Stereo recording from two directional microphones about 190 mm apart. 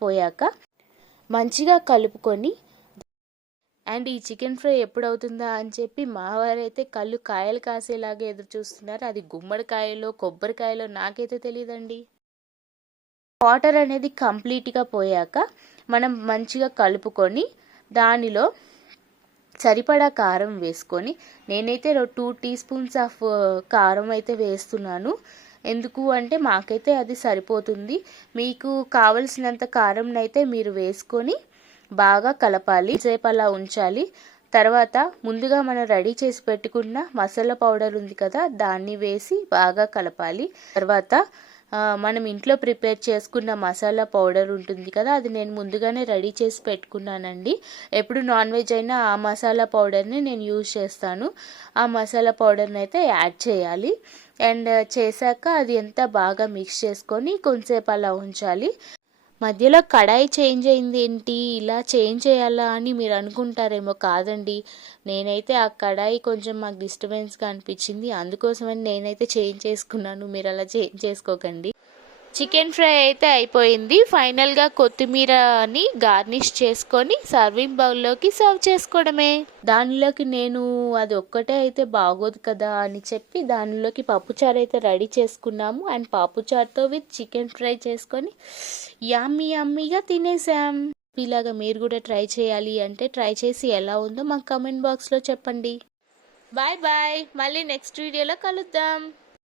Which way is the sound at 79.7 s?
25° right (ahead or behind).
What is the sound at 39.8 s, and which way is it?
Speech, 20° right (ahead or behind).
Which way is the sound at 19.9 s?
20° right (ahead or behind).